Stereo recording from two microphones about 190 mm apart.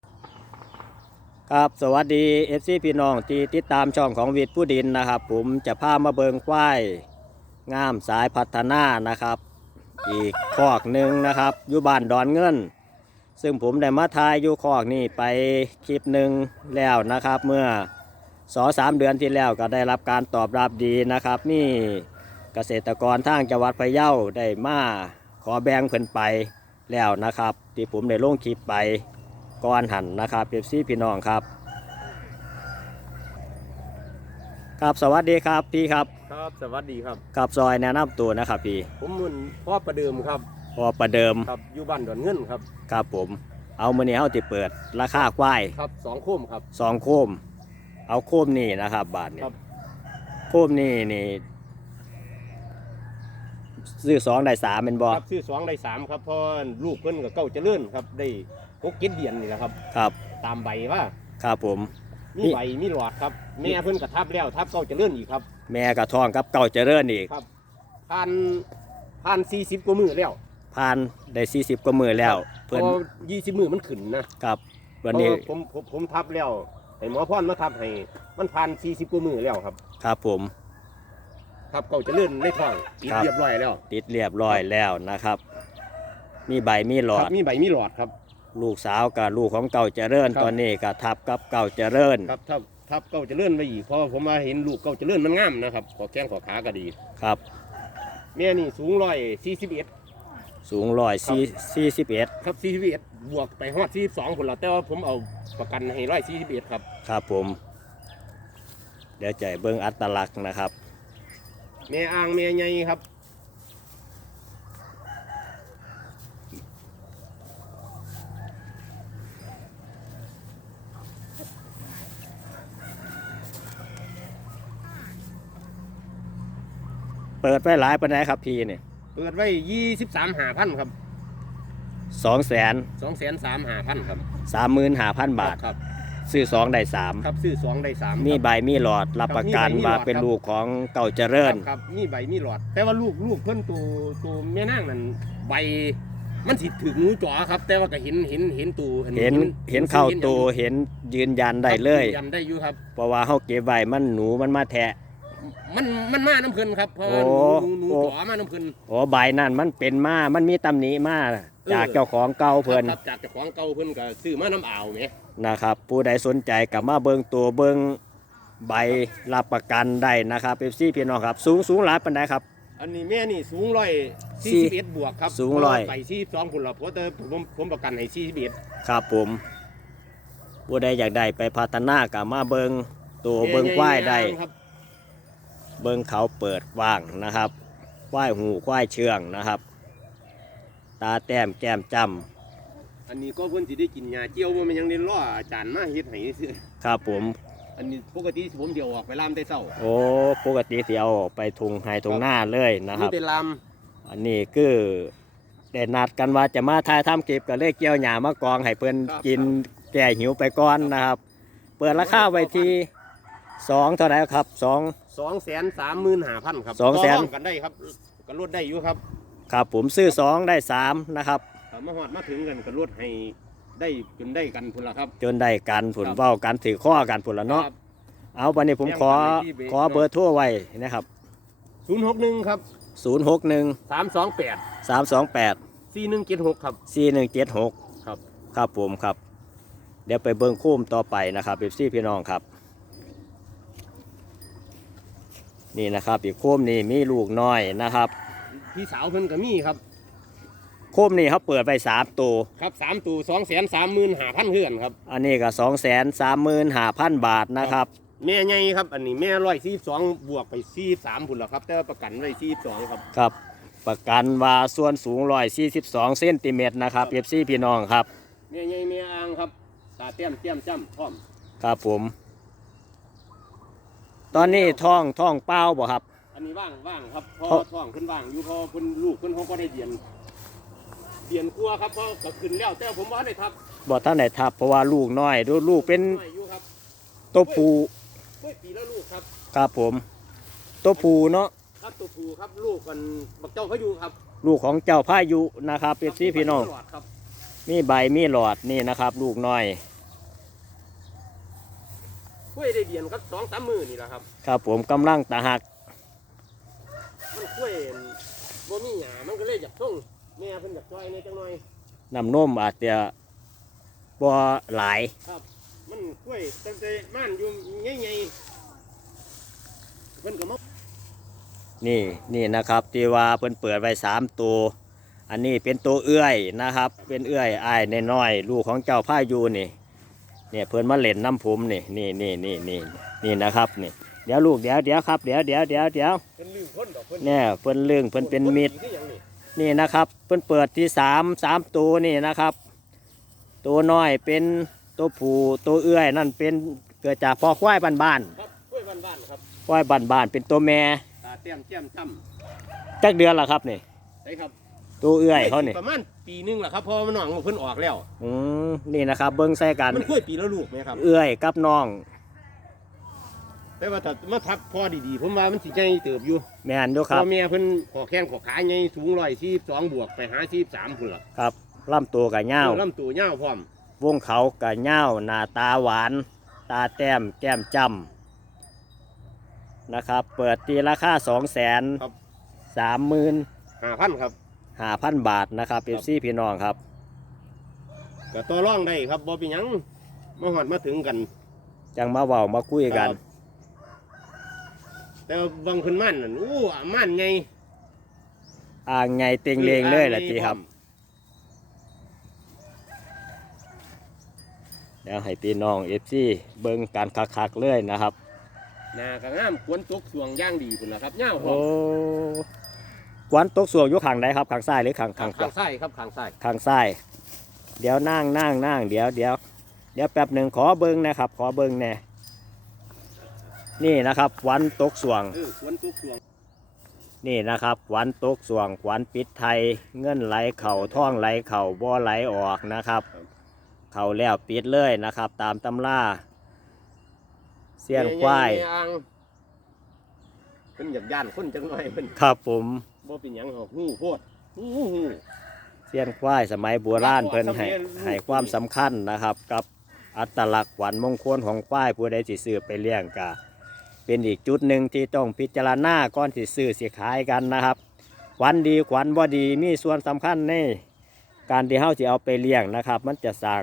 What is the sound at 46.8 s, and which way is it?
Speech, centre (ahead or behind).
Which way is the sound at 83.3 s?
55° right (ahead or behind).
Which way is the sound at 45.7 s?
20° right (ahead or behind).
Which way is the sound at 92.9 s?
55° right (ahead or behind).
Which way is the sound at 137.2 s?
60° right (ahead or behind).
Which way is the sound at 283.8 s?
5° left (ahead or behind).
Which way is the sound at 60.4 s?
35° right (ahead or behind).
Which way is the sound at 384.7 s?
Centre (ahead or behind).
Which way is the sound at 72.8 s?
20° right (ahead or behind).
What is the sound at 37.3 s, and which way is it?
Speech, centre (ahead or behind).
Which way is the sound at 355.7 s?
30° right (ahead or behind).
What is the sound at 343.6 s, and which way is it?
Speech, centre (ahead or behind).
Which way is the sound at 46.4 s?
20° right (ahead or behind).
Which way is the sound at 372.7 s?
50° right (ahead or behind).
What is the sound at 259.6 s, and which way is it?
Speech, 20° left (ahead or behind).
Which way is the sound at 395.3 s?
45° right (ahead or behind).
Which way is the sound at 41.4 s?
15° right (ahead or behind).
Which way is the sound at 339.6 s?
5° left (ahead or behind).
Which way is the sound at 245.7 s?
5° left (ahead or behind).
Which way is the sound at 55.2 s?
35° right (ahead or behind).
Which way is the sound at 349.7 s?
Centre (ahead or behind).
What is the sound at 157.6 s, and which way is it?
Speech, 60° right (ahead or behind).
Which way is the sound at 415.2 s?
25° left (ahead or behind).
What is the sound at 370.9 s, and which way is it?
Speech, 55° right (ahead or behind).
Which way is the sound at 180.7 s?
Centre (ahead or behind).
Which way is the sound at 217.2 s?
40° right (ahead or behind).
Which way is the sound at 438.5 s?
30° right (ahead or behind).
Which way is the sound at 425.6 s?
60° right (ahead or behind).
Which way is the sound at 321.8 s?
5° left (ahead or behind).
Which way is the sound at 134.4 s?
Centre (ahead or behind).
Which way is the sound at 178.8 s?
Centre (ahead or behind).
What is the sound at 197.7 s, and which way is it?
Speech, 60° right (ahead or behind).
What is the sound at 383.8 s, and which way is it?
Speech, 35° right (ahead or behind).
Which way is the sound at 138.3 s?
Centre (ahead or behind).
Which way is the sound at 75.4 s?
15° right (ahead or behind).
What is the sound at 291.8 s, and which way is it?
Speech, 30° left (ahead or behind).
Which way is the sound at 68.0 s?
25° right (ahead or behind).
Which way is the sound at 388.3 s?
45° right (ahead or behind).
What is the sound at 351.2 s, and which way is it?
Speech, 55° right (ahead or behind).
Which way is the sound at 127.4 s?
Centre (ahead or behind).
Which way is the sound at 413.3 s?
5° left (ahead or behind).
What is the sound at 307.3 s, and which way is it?
Chicken, 10° right (ahead or behind).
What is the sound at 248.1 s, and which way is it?
Chicken, 50° left (ahead or behind).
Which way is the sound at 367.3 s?
55° right (ahead or behind).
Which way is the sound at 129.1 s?
60° right (ahead or behind).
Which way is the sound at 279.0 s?
45° left (ahead or behind).